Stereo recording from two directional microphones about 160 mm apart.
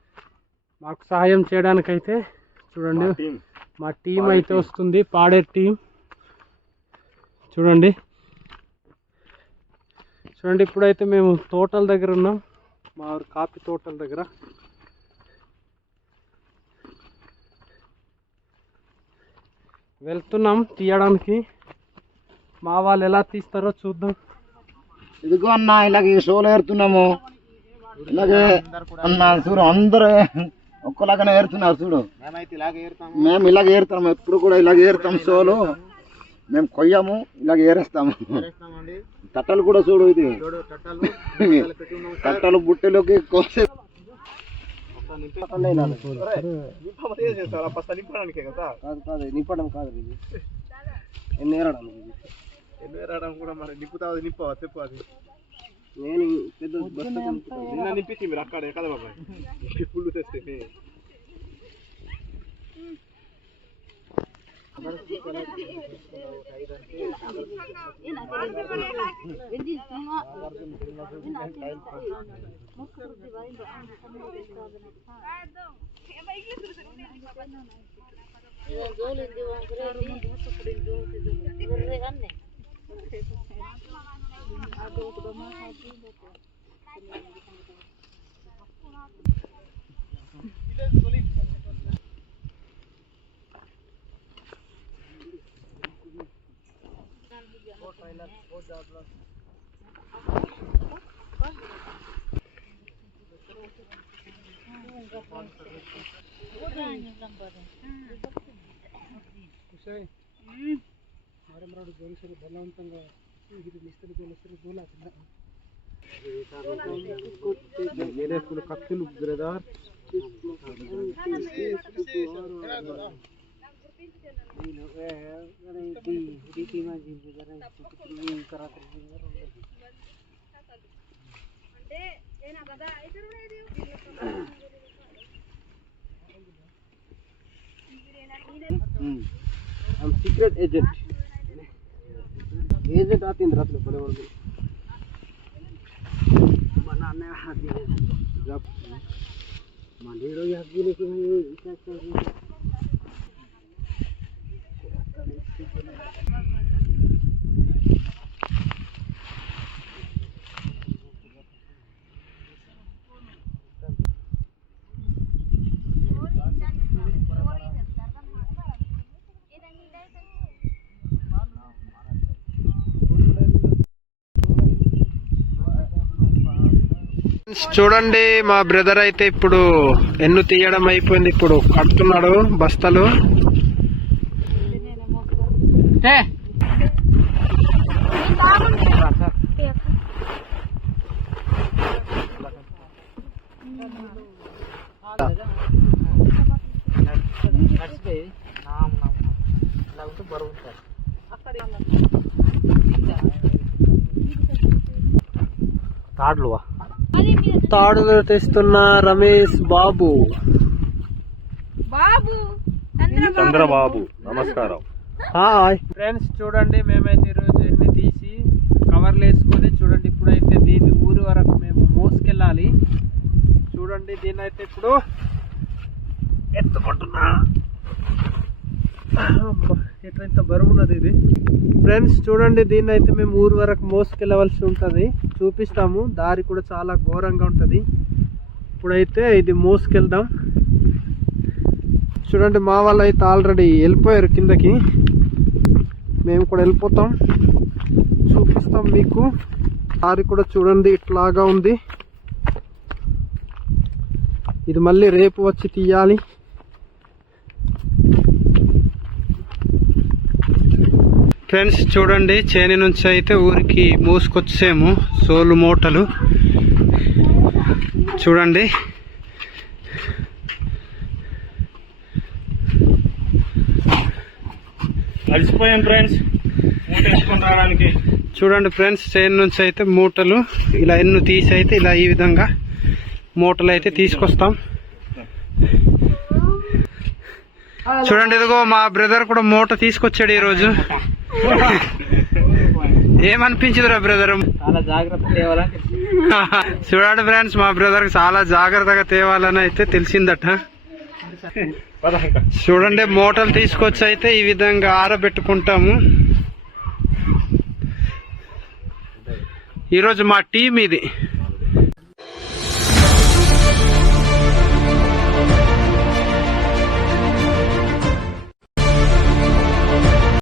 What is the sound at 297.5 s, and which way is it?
A man's voice, 5° right (ahead or behind).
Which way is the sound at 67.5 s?
25° left (ahead or behind).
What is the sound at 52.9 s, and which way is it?
A man's voice, 25° right (ahead or behind).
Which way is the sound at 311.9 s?
Centre (ahead or behind).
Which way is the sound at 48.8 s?
5° left (ahead or behind).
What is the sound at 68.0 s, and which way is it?
Speech, 5° left (ahead or behind).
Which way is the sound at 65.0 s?
20° left (ahead or behind).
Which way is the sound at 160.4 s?
5° left (ahead or behind).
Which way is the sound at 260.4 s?
Centre (ahead or behind).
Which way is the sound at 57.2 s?
20° right (ahead or behind).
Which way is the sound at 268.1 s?
10° right (ahead or behind).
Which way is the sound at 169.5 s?
65° right (ahead or behind).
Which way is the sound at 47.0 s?
20° right (ahead or behind).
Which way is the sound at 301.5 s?
50° left (ahead or behind).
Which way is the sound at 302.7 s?
Centre (ahead or behind).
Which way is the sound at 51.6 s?
Centre (ahead or behind).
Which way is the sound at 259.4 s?
Centre (ahead or behind).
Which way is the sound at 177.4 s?
5° right (ahead or behind).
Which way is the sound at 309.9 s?
5° right (ahead or behind).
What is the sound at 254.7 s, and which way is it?
Speech, 10° right (ahead or behind).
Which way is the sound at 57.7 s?
35° right (ahead or behind).